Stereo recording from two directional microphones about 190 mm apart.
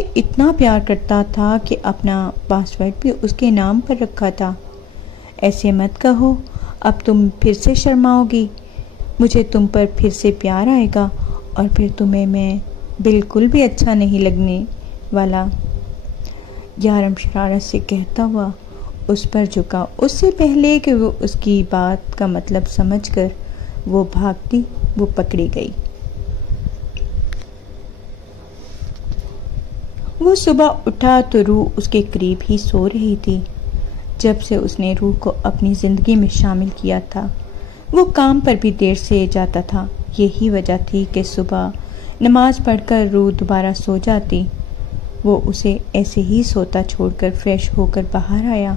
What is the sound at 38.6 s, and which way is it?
A woman's voice, 20° right (ahead or behind).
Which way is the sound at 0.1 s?
30° left (ahead or behind).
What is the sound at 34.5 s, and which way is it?
Speech, 20° left (ahead or behind).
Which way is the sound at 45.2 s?
20° left (ahead or behind).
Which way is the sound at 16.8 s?
25° left (ahead or behind).